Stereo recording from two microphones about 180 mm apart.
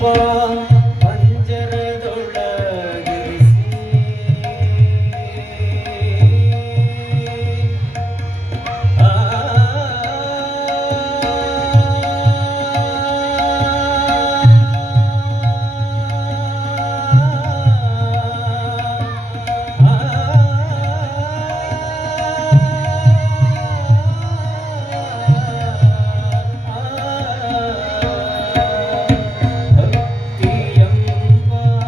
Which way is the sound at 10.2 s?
40° left (ahead or behind).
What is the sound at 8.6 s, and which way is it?
Music, 40° right (ahead or behind).